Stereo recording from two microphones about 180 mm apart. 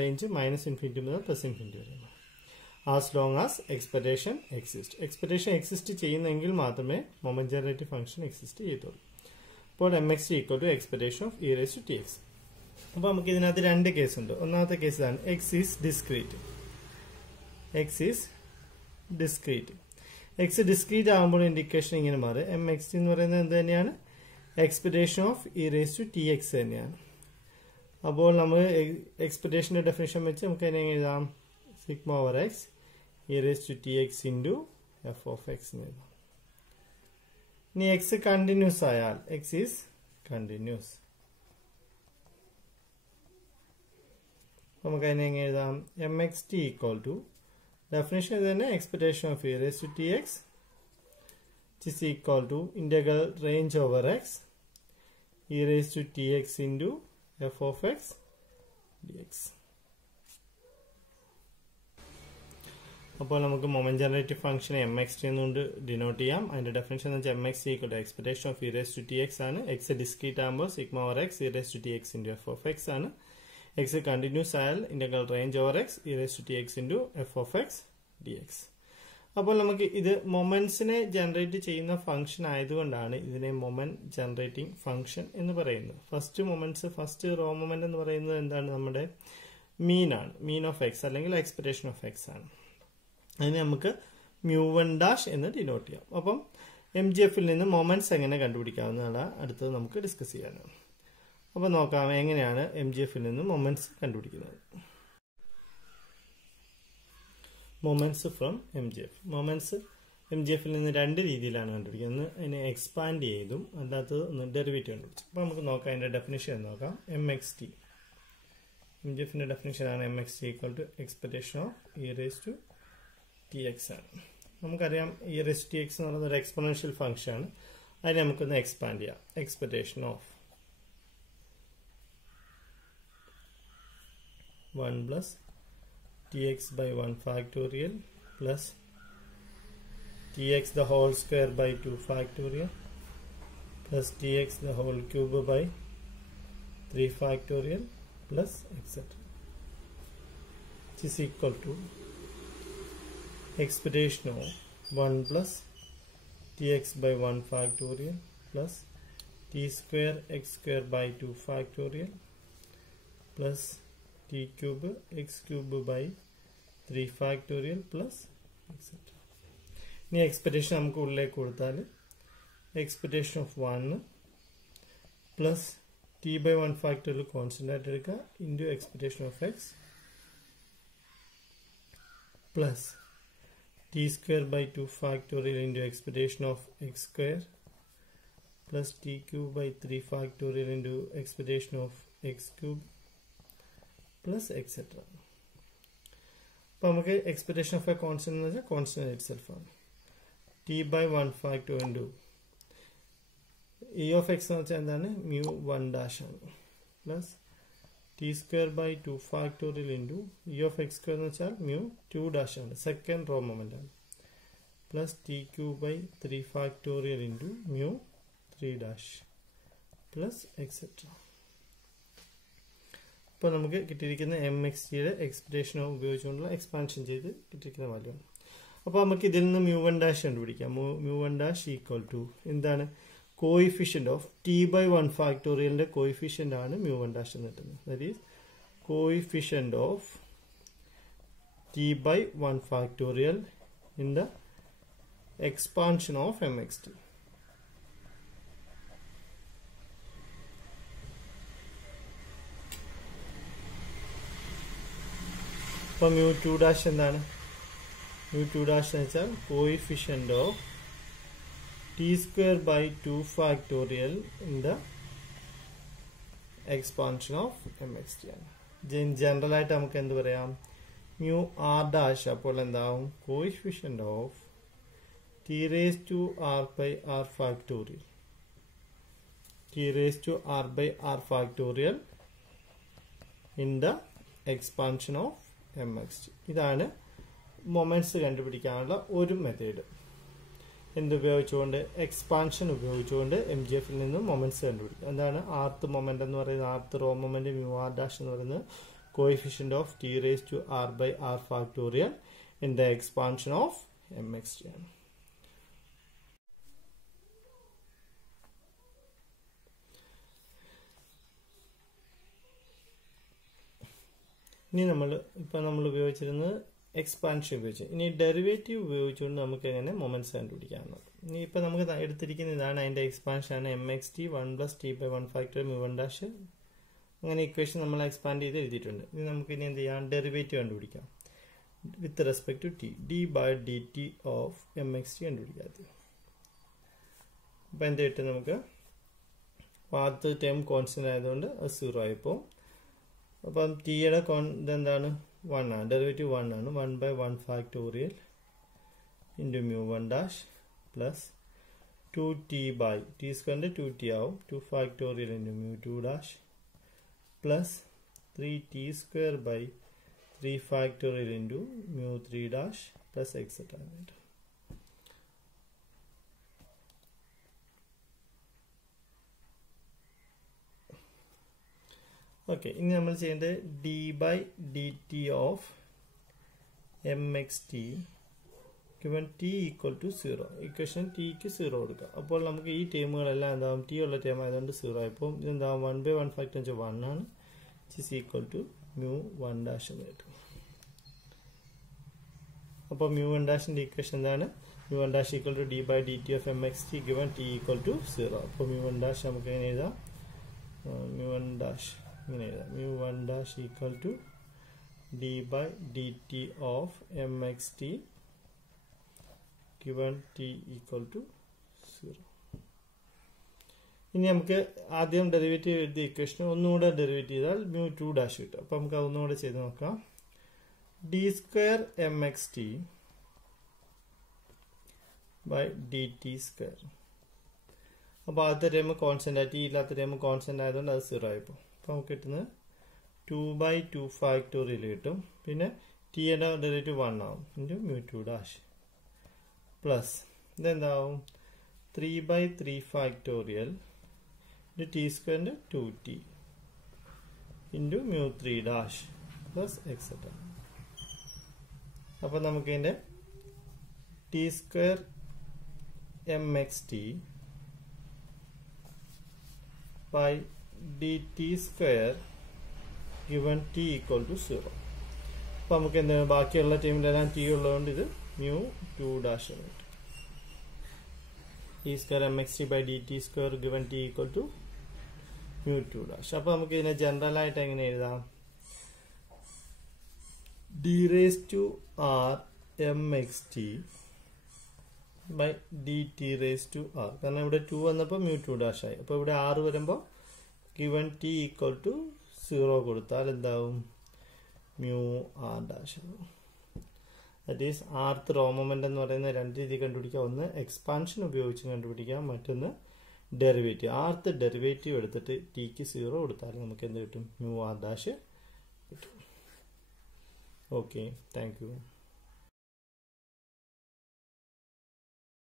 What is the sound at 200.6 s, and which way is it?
Speech, 45° left (ahead or behind).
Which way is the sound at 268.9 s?
45° left (ahead or behind).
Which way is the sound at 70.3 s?
35° left (ahead or behind).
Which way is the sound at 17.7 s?
45° left (ahead or behind).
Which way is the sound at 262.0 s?
40° left (ahead or behind).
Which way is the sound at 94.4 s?
40° left (ahead or behind).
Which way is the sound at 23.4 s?
45° left (ahead or behind).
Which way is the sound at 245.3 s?
40° left (ahead or behind).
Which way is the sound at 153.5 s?
45° left (ahead or behind).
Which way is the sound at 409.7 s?
35° left (ahead or behind).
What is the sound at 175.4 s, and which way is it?
Speech, 45° left (ahead or behind).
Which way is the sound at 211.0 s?
40° left (ahead or behind).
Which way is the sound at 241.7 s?
40° left (ahead or behind).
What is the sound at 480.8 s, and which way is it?
Speech, 40° left (ahead or behind).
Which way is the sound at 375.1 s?
45° left (ahead or behind).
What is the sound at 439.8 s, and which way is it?
Speech, 40° left (ahead or behind).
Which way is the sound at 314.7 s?
35° left (ahead or behind).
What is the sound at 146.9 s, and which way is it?
Speech, 45° left (ahead or behind).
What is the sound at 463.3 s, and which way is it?
Speech, 40° left (ahead or behind).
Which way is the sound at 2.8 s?
30° left (ahead or behind).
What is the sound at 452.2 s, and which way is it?
Speech, 40° left (ahead or behind).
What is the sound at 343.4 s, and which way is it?
Speech, 40° left (ahead or behind).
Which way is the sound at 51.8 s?
40° left (ahead or behind).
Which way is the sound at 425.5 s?
40° left (ahead or behind).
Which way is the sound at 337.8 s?
40° left (ahead or behind).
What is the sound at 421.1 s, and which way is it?
Speech, 45° left (ahead or behind).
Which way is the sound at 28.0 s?
40° left (ahead or behind).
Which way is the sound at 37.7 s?
40° left (ahead or behind).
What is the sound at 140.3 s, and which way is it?
Speech, 40° left (ahead or behind).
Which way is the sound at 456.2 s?
40° left (ahead or behind).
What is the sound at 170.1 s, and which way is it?
Speech, 45° left (ahead or behind).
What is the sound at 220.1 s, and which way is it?
Speech, 40° left (ahead or behind).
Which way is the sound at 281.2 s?
40° left (ahead or behind).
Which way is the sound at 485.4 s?
40° left (ahead or behind).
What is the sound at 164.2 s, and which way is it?
Speech, 40° left (ahead or behind).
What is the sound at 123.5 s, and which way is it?
Speech, 45° left (ahead or behind).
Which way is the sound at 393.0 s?
35° left (ahead or behind).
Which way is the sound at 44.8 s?
45° left (ahead or behind).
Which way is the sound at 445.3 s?
35° left (ahead or behind).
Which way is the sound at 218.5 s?
40° left (ahead or behind).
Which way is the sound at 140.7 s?
45° left (ahead or behind).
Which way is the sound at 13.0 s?
35° left (ahead or behind).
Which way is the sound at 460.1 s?
40° left (ahead or behind).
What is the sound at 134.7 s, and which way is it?
Speech, 40° left (ahead or behind).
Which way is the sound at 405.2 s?
35° left (ahead or behind).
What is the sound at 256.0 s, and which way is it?
Speech, 40° left (ahead or behind).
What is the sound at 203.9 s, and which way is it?
Speech, 40° left (ahead or behind).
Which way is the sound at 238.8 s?
40° left (ahead or behind).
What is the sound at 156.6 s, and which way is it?
Speech, 40° left (ahead or behind).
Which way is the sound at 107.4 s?
30° left (ahead or behind).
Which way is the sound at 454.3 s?
40° left (ahead or behind).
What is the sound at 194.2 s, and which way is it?
Speech, 45° left (ahead or behind).